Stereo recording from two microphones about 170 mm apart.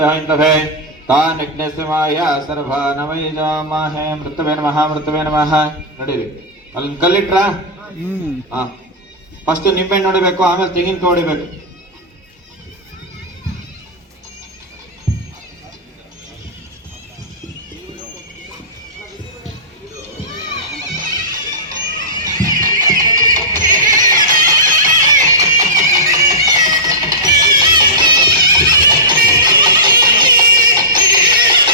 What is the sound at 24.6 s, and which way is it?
Neigh, 50° right (ahead or behind).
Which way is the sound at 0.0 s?
10° right (ahead or behind).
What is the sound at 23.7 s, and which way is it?
Music, 50° right (ahead or behind).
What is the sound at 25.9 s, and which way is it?
Music, 20° right (ahead or behind).